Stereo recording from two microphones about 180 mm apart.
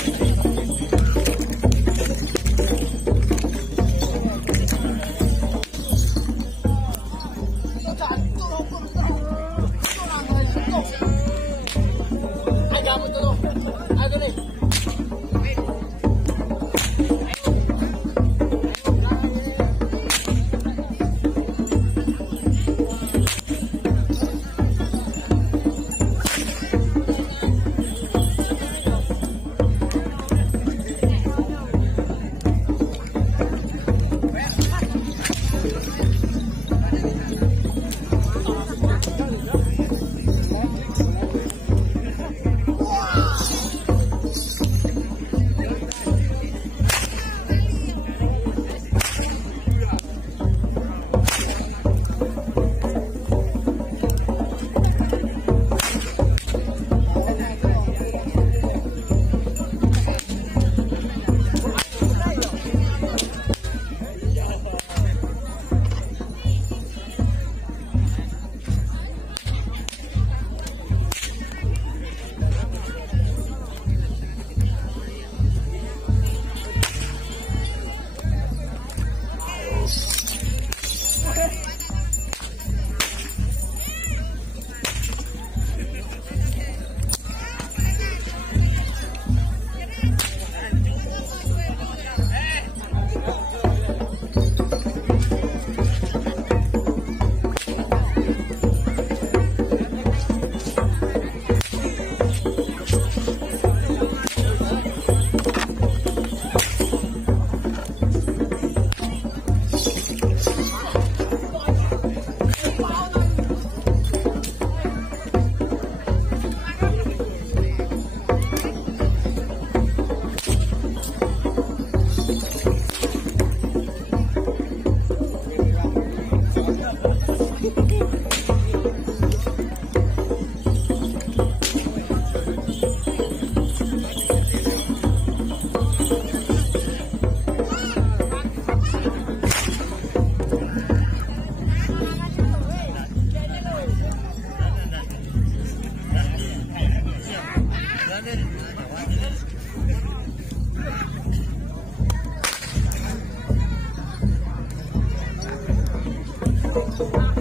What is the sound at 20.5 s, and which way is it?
Music, 5° left (ahead or behind).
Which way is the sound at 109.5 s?
Centre (ahead or behind).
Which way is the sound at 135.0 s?
Centre (ahead or behind).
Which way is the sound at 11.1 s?
55° left (ahead or behind).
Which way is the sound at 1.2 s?
10° left (ahead or behind).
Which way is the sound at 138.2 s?
Centre (ahead or behind).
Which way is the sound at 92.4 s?
50° left (ahead or behind).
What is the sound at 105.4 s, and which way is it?
Music, 5° left (ahead or behind).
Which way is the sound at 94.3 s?
5° right (ahead or behind).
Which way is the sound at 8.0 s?
25° left (ahead or behind).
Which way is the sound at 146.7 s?
45° left (ahead or behind).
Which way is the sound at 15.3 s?
5° left (ahead or behind).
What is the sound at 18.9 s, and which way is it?
Music, 20° left (ahead or behind).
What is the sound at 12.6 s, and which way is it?
Music, 25° left (ahead or behind).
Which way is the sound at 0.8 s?
Centre (ahead or behind).